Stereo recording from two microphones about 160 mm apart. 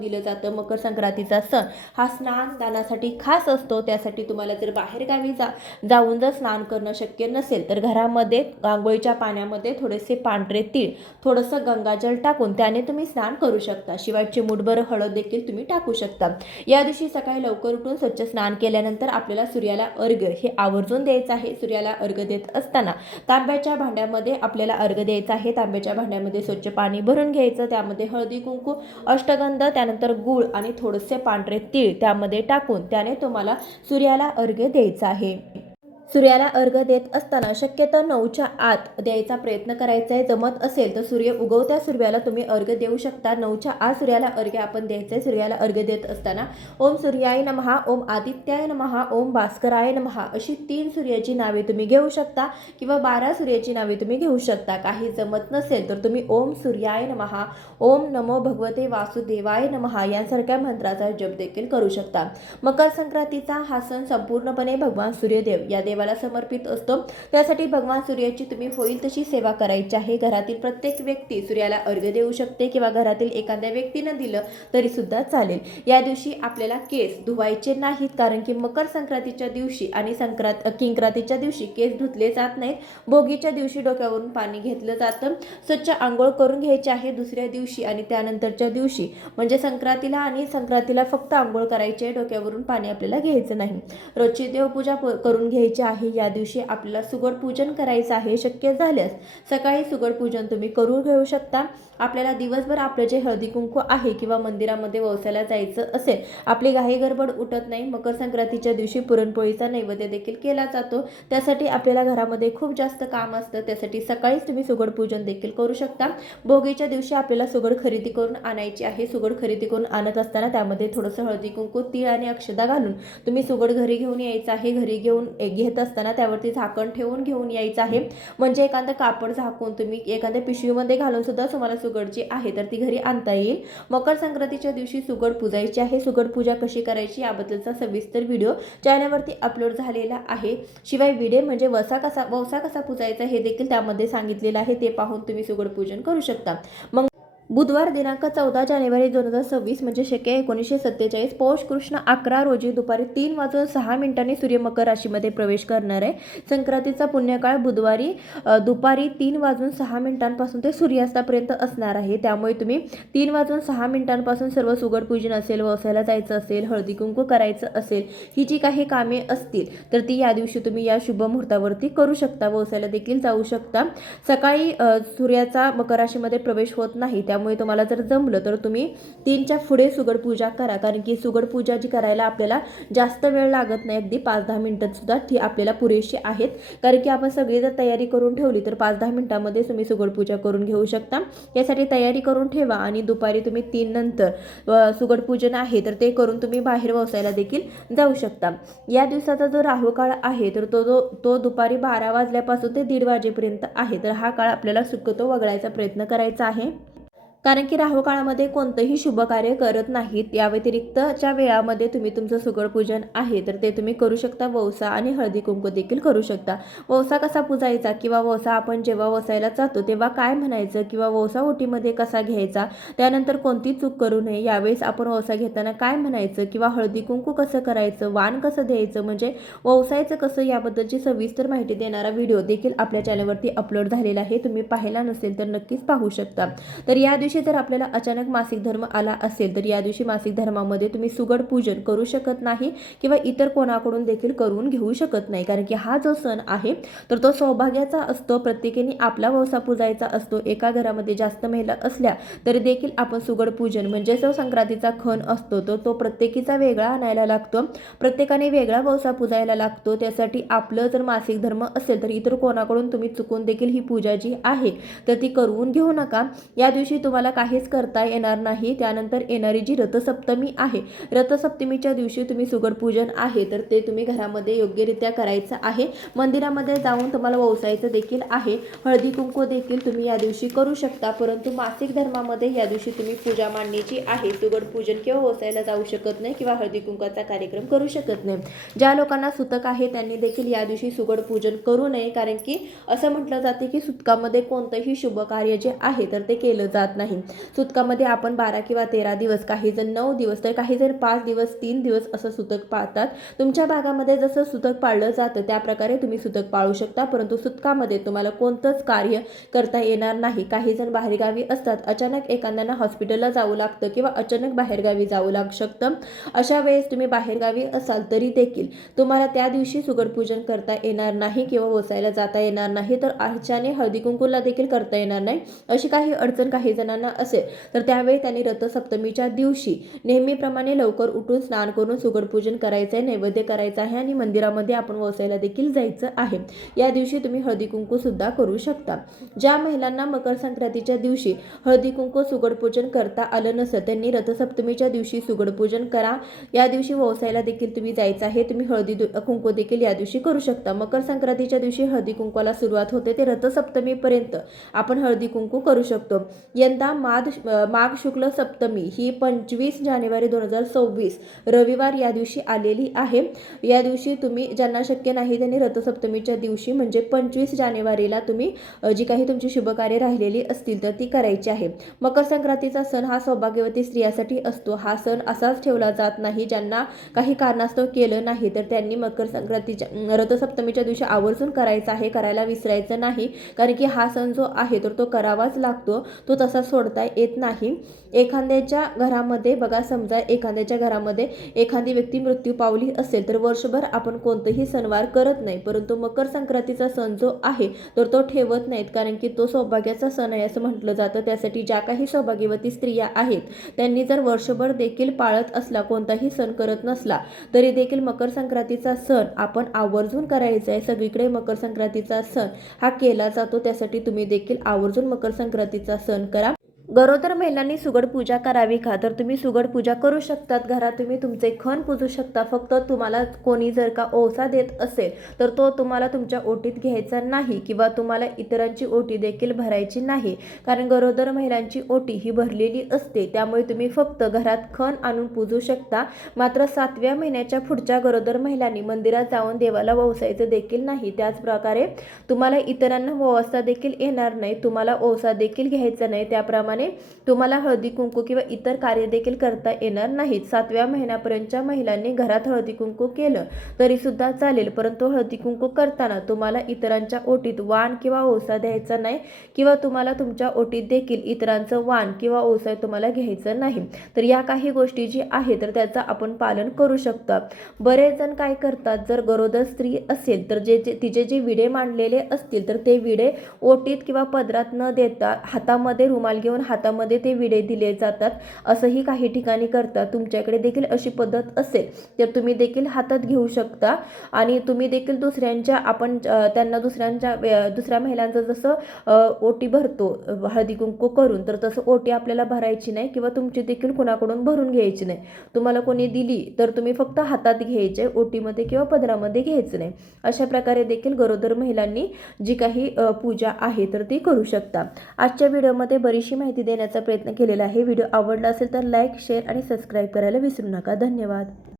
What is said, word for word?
दिलं जातं। मकर संक्रांतीचा सण हा स्नानदानासाठी खास असतो। त्यासाठी तुम्हाला जर बाहेरगावी जा जाऊन जर स्नान करणं शक्य नसेल तर घरामध्ये आंघोळीच्या पाण्यामध्ये थोडेसे पांढरे तीळ, थोडंसं गंगाजल टाकून त्याने तुम्ही स्नान करू शकता। शिवाय चिमूटभर हळद देखील तुम्ही टाकू शकता। या दिवशी सकाळी लवकर उठून स्वच्छ स्नान केल्यानंतर आपल्याला सूर्याला अर्घ्य हे आवर्जून द्यायचं आहे। सूर्याला अर्घ्य देत असताना तांब्याच्या भांड्यामध्ये आपल्याला अर्घ्य द्यायचं आहे। तांब्याच्या भांड्यामध्ये स्वच्छ पाणी भरून घ्यायचं, त्यामध्ये हळदी कुंकू, अष्टगंध, त्यानंतर गूळ आणि थोडेसे पांढरे तीळ त्यामध्ये टाकून त्याने तुम्हाला सूर्याला अर्घ्य द्यायचं आहे। सूर्याला अर्घ्य देत असताना शक्यतो नऊच्या आत द्यायचा प्रयत्न करायचा आहे। जमत असेल तर सूर्य उगवत्या सूर्याला तुम्ही अर्घ्य देऊ शकता। नऊच्या आत सूर्याला अर्घ्य आपण द्यायचं आहे। सूर्याला अर्घ्य देत असताना ओम सूर्याय नमः, ओम आदित्याय नमः, ओम भास्कराय नमः अशी तीन सूर्याची नावे तुम्ही घेऊ शकता किंवा बारा सूर्याची नावे तुम्ही घेऊ शकता। काही जमत नसेल तर तुम्ही ओम सूर्याय नमः, ओम नमो भगवते वासुदेवाय नमः यांसारख्या मंत्राचा जप देखील करू शकता। मकर संक्रांतीचा हा सण संपूर्णपणे भगवान सूर्यदेव या देव समर्पित असतो। त्यासाठी भगवान सूर्याची तुम्ही होईल तशी सेवा करायची आहे। घरातील प्रत्येक व्यक्ती सूर्याला अर्घ्य देऊ शकते किंवा घरातील एखाद्या व्यक्तीने दिलं तरी सुद्धा चालेल। या दिवशी आपल्याला केस धुवायचे नाहीत, कारण की मकर संक्रांतीच्या दिवशी आणि संक्रांत किंक्रांतीच्या दिवशी केस धुतले जात नाहीत। भोगीच्या दिवशी डोक्यावरून पाणी घेतलं जातं, स्वच्छ आंघोळ करून घ्यायचे आहे। दुसऱ्या दिवशी आणि त्यानंतरच्या दिवशी म्हणजे संक्रांतीला आणि संक्रांतीला फक्त आंघोळ करायचे, डोक्यावरून पाणी आपल्याला घ्यायचं नाही। रोजची देवपूजा करून घ्यायची आहे। या दिवशी आपल्याला सुगड पूजन करायचं आहे। शक्य झाल्यास सकाळी सुगड पूजन तुम्ही करून घेऊ शकता। आपल्याला दिवसभर आपले जे हळदी कुंकू आहे किंवा मंदिरामध्ये वसायला जायचं असेल, आपली घाई गडबड उठत नाही। मकर संक्रांतीच्या दिवशी पुरणपोळीचा नैवेद्य देखील केला जातो। त्यासाठी आपल्याला घरामध्ये खूप जास्त काम असतं, त्यासाठी सकाळीच तुम्ही सुगड पूजन देखील करू शकता। भोगीच्या दिवशी आपल्याला सुगड खरेदी करून आणायची आहे। सुगड खरेदी करून आणत असताना त्यामध्ये थोडंसं हळदी कुंकू, तीळ आणि अक्षता घालून तुम्ही सुगड घरी घेऊन यायचं आहे। घरी घेऊन घेत असताना त्यावरती झाकण ठेवून घेऊन यायचं आहे, म्हणजे एखादं कापड झाकून तुम्ही एखाद्या पिशवीमध्ये घालून सुद्धा तुम्हाला सुगड जी आहे तर ती घरी आणता येईल। मकर संक्रांतीच्या दिवशी सुगड पूजायची आहे। सुगड पूजा कशी करायची याबद्दलचा सविस्तर व्हिडिओ चॅनलवरती अपलोड झालेला आहे। शिवाय व्हिडिओ म्हणजे वसा कसा वसा कसा पूजायचा हे देखील त्यामध्ये सांगितलेलं आहे, ते पाहून तुम्ही सुगड पूजन करू शकता। मग बुधवार दिनांक चौदा जानेवारी दोन हजार सव्वीस म्हणजे शके एकोणीसशे सत्तेचाळीस पौष कृष्ण अकरा रोजी दुपारी तीन वाजून सहा मिनिटांनी सूर्य मकर राशीमध्ये प्रवेश करणार आहे। संक्रांतीचा पुण्यकाळ बुधवारी दुपारी तीन वाजून सहा मिनिटांपासून ते सूर्यास्तापर्यंत असणार आहे। त्यामुळे तुम्ही तीन वाजून सहा मिनिटांपासून सर्व सुगड पूजन असेल, वसायला जायचं असेल, हळदी कुंकू करायचं असेल, ही जी काही कामे असतील तर ती या दिवशी तुम्ही या शुभ मुहूर्तावरती करू शकता। वसायला देखील जाऊ शकता। सकाळी सूर्याचा मकर राशीमध्ये प्रवेश होत नाही, त्यामुळे तुम्हाला जर जमलं तर तुम्ही तीनच्या पुढे सुगड पूजा करा, कारण की सुगड पूजा जी करायला आपल्याला जास्त वेळ लागत नाही, अगदी पाच दहा मिनिटात सुद्धा ती आपल्याला पुरेशी आहेत। कारण की आपण सगळी जर तयारी करून ठेवली तर पाच दहा मिनिटांमध्ये तुम्ही सुगड पूजा करून घेऊ शकता। यासाठी तयारी करून ठेवा आणि दुपारी तुम्ही तीन नंतर सुगड पूजन आहे तर ते करून तुम्ही बाहेर वसायला देखील जाऊ शकता। या दिवसाचा जो राहू काळ आहे तर तो जो तो दुपारी बारा वाजल्यापासून ते दीड वाजेपर्यंत आहे, तर हा काळ आपल्याला शक्यतो वगळायचा प्रयत्न करायचा आहे, कारण की राहू काळामध्ये कोणतंही शुभ कार्य करत नाहीत। या व्यतिरिक्तच्या वेळामध्ये तुम्ही तुमचं सुगड पूजन आहे तर ते तुम्ही करू शकता। वौसा आणि हळदी कुंकू देखील करू शकता। वौसा कसा पूजायचा किंवा वौसा आपण जेव्हा वसायला जातो तेव्हा काय म्हणायचं किंवा वौसा ओटीमध्ये कसा घ्यायचा, त्यानंतर कोणती चूक करू नये, यावेळेस आपण वौसा घेताना काय म्हणायचं किंवा हळदी कुंकू कसं करायचं, वाण कसं द्यायचं, म्हणजे वौसायचं कसं, याबद्दलची सविस्तर माहिती देणारा व्हिडिओ देखील आपल्या चॅनलवरती अपलोड झालेला आहे। तुम्ही पाहिला नसेल तर नक्कीच पाहू शकता। तर या जर आपल्याला अचानक मासिक धर्म आला असेल तर या दिवशी मासिक धर्मामध्ये तुम्ही सुगड पूजन करू शकत नाही किंवा इतर कोणाकडून देखील करून घेऊ शकत नाही, कारण की हा जो सण आहे तर तो सौभाग्याचा असतो। प्रत्येकाने आपला वौसा पूजायचा असतो। एका घरामध्ये जास्त महिला असल्या तरी देखील आपण सुगड पूजन म्हणजे जो संक्रांतीचा खण असतो तो तो प्रत्येकीचा वेगळा आणायला लागतो। प्रत्येकाने वेगळा वसा पूजायला लागतो, त्यासाठी आपलं जर मासिक धर्म असेल तर इतर कोणाकडून तुम्ही चुकून देखील ही पूजा जी आहे तर ती करून घेऊ नका। या दिवशी तुम्हाला काहीच करता येणार नाही। त्यानंतर येणारी जी रथसप्तमी आहे, रथसप्तमीच्या दिवशी तुम्ही सुगड पूजन आहे तर ते तुम्ही घरामध्ये योग्यरित्या करायचं आहे। मंदिरामध्ये जाऊन तुम्हाला वसायचं देखील आहे। हळदी कुंकू देखील तुम्ही या दिवशी करू शकता, परंतु मासिक धर्मामध्ये या दिवशी तुम्ही पूजा मांडण्याची आहे। सुगड पूजन किंवा वसायला जाऊ शकत नाही किंवा हळदी कुंकाचा कार्यक्रम करू शकत नाही। ज्या लोकांना सुतक आहे त्यांनी देखील या दिवशी सुगड पूजन करू नये, कारण की असं म्हटलं जाते की सुतकामध्ये कोणतंही शुभ कार्य जे आहे तर ते केलं जात नाही। सुतकामध्ये आपण बारा किंवा तेरा दिवस, काही जण नऊ दिवस तर काही जण पाच दिवस तीन दिवस असं सुतक पाळतात। तुमच्या भागामध्ये जसं सुतक पाळलं जातं त्या प्रकारे तुम्ही सुतक पाळू शकता, परंतु सुतकामध्ये तुम्हाला कोणतंच कार्य करता येणार नाही। काही जण बाहेरगावी असतात, अचानक एखाद्याला हॉस्पिटलला जावं लागतं किंवा अचानक बाहेरगावी जावं लागू शकतं। अशा वेळेस तुम्ही बाहेरगावी असाल तरी देखील तुम्हाला त्या दिवशी सुगड पूजन करता येणार नाही किंवा वसायला जाता येणार नाही, तर अर्चाने हळदी कुंकूला देखील करता येणार नाही। अशी काही अडचण काही जणांना असेल तर त्यावेळी त्यांनी रथसप्तमीच्या दिवशी नेहमीप्रमाणे लवकर उठून स्नान करून सुगड पूजन करायचं आहे, नैवेद्य करायचं आहे आणि मंदिरामध्ये आपण वसायला देखील जायचं आहे। या दिवशी तुम्ही हळदी कुंकू सुद्धा करू शकता। ज्या महिलांना मकर संक्रांतीच्या दिवशी हळदी कुंकू सुगड पूजन करता आलं नसेल त्यांनी रथसप्तमीच्या दिवशी सुगड पूजन करा। या दिवशी वसायला देखील तुम्ही जायचं आहे, तुम्ही हळदी कुंकू देखील या दिवशी करू शकता। मकर संक्रांतीच्या दिवशी हळदी कुंकूला सुरुवात होते ते रथसप्तमीपर्यंत आपण हळदी कुंकू करू शकतो। यंदा माघ माघ शुक्ल सप्तमी ही पंचवीस जानेवारी दोन हजार सव्वीस रविवार या दिवशी आलेली आहे। या दिवशी तुम्ही ज्यांना शक्य नाही त्यांनी रथसप्तमीच्या दिवशी म्हणजे पंचवीस जानेवारीला तुम्ही जी काही तुमची शुभकार्य राहिलेली असतील तर ती करायची आहे। मकर संक्रांतीचा सण हा सौभाग्यवती स्त्रियांसाठी असतो। हा सण असाच ठेवला जात नाही। ज्यांना काही कारणास्तव केलं नाही तर त्यांनी मकर संक्रांतीच्या रथसप्तमीच्या दिवशी आवर्जून करायचं आहे, करायला विसरायचं नाही, कारण की हा सण जो आहे तर तो करावाच लागतो, तो तसा सोडता येत नाही। एखाद्याच्या घरामध्ये बघा, समजा एखाद्याच्या घरामध्ये एखादी व्यक्ती मृत्यू पावली असेल तर वर्षभर आपण कोणतेही सणवार करत नाही, परंतु मकर संक्रांतीचा सण जो आहे तर तो ठेवत नाहीत, कारण की तो सौभाग्याचा सण आहे असं म्हटलं जातं। त्यासाठी ज्या काही सौभाग्यवती स्त्रिया आहेत त्यांनी जर वर्षभर देखील पाळत असला, कोणताही सण करत नसला तरी देखील मकर संक्रांतीचा सण आपण आवर्जून करायचा आहे। सगळीकडे मकर संक्रांतीचा सण हा केला जातो, त्यासाठी तुम्ही देखील आवर्जून मकर संक्रांतीचा सण करा। गरोदर महिलांनी सुगड पूजा करावी का, तर तुम्ही सुगड पूजा करू शकतात। घरात तुम्ही तुमचे खण पूजू शकता। फक्त तुम्हाला कोणी जर का ओसा देत असेल तर तो तुम्हाला तुमच्या ओटीत घ्यायचा नाही किंवा तुम्हाला इतरांची ओटी देखील भरायची नाही, कारण गरोदर महिलांची ओटी ही भरलेली असते। त्यामुळे तुम्ही फक्त घरात खण आणून पूजू शकता। मात्र सातव्या महिन्याच्या पुढच्या गरोदर महिलांनी मंदिरात जाऊन देवाला वसायचं देखील नाही। त्याच प्रकारे तुम्हाला इतरांना वसा देखील येणार नाही, तुम्हाला ओसा देखील घ्यायचा नाही। त्याप्रमाणे तुम्हाला हळदी कुंकू किंवा इतर कार्य देखील करता येणार नाहीत। सातव्या महिन्यापर्यंतच्या महिलांनी घरात हळदी कुंकू केलं तरी सुद्धा चालेल, परंतु हळदी कुंकू करताना तुम्हाला इतरांच्या ओटीत वाण किंवा ओसा द्यायचा नाही किंवा तुम्हाला तुमच्या ओटीत देखील इतरांचं वाण किंवा ओसा तुम्हाला घ्यायचं नाही। तर या काही गोष्टी जी आहे तर त्याचं आपण पालन करू शकतो। बरेच जण काय करतात, जर गरोदर स्त्री असेल तर जे तिचे जे विडे मांडलेले असतील तर ते विडे ओटीत किंवा पदरात न देता हातामध्ये रुमाल घेऊन हातामध्ये ते विडे दिले जातात, असंही काही ठिकाणी करतात। तुमच्याकडे देखील अशी पद्धत असेल तर तुम्ही देखील हातात घेऊ शकता आणि तुम्ही देखील दुसऱ्यांच्या आपण त्यांना दुसऱ्यांच्या दुसऱ्या महिलांचं जसं ओटी भरतो हळदी कुंकू करून, तर तसं ओटी आपल्याला भरायची नाही किंवा तुमची देखील कुणाकडून भरून घ्यायची नाही। तुम्हाला कोणी दिली तर तुम्ही फक्त हातात घ्यायचे, ओटीमध्ये किंवा पदरामध्ये घ्यायचं नाही। अशा प्रकारे देखील गरोदर महिलांनी जी काही पूजा आहे तर ती करू शकता। आजच्या व्हिडिओमध्ये बरीचशी माहिती देण्याचा प्रयत्न केलेला आहे। व्हिडिओ आवडला असेल तर लाईक, शेअर आणि सबस्क्राईब करायला विसरू नका। धन्यवाद।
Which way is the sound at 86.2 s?
15° right (ahead or behind).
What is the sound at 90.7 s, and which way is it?
A woman's voice, 15° right (ahead or behind).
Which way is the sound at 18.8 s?
20° right (ahead or behind).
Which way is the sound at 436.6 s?
10° right (ahead or behind).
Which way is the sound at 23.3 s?
25° right (ahead or behind).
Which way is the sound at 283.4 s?
45° right (ahead or behind).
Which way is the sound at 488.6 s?
10° right (ahead or behind).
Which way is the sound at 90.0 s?
25° right (ahead or behind).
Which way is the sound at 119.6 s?
20° right (ahead or behind).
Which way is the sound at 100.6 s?
20° right (ahead or behind).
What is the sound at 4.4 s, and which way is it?
A woman's voice, 35° right (ahead or behind).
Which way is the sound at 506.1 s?
25° right (ahead or behind).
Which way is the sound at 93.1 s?
20° right (ahead or behind).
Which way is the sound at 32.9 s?
15° right (ahead or behind).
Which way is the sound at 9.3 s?
25° right (ahead or behind).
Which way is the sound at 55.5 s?
20° right (ahead or behind).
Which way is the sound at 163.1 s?
10° right (ahead or behind).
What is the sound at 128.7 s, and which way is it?
Speech, 45° right (ahead or behind).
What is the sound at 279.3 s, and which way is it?
Speech, 20° right (ahead or behind).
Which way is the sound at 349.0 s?
35° right (ahead or behind).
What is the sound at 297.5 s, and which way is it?
A woman's voice, 30° right (ahead or behind).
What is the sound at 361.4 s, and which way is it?
Speech, 20° right (ahead or behind).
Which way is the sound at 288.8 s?
10° right (ahead or behind).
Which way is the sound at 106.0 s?
15° right (ahead or behind).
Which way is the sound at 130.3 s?
20° right (ahead or behind).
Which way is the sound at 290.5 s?
45° right (ahead or behind).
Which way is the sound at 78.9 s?
55° right (ahead or behind).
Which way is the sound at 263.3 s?
10° right (ahead or behind).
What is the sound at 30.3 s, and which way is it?
A woman's voice, 20° right (ahead or behind).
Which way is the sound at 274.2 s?
25° right (ahead or behind).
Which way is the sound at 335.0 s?
35° right (ahead or behind).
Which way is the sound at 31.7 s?
45° left (ahead or behind).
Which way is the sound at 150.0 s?
10° right (ahead or behind).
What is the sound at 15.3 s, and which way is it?
A woman's voice, 30° right (ahead or behind).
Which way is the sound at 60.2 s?
35° right (ahead or behind).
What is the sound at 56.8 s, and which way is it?
A woman's voice, 30° right (ahead or behind).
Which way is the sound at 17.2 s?
35° right (ahead or behind).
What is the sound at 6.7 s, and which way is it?
A woman's voice, 30° right (ahead or behind).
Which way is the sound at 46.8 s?
15° right (ahead or behind).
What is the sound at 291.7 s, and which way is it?
A woman's voice, 30° right (ahead or behind).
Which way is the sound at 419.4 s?
Centre (ahead or behind).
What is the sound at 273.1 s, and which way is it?
A woman's voice, 40° right (ahead or behind).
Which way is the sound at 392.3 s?
35° right (ahead or behind).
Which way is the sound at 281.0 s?
40° right (ahead or behind).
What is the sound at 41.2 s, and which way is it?
A woman's voice, 20° right (ahead or behind).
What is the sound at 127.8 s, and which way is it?
A woman's voice, 20° right (ahead or behind).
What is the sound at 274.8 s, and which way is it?
A woman's voice, 45° right (ahead or behind).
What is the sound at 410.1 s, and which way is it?
A woman's voice, 35° right (ahead or behind).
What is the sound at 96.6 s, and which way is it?
A woman's voice, 30° right (ahead or behind).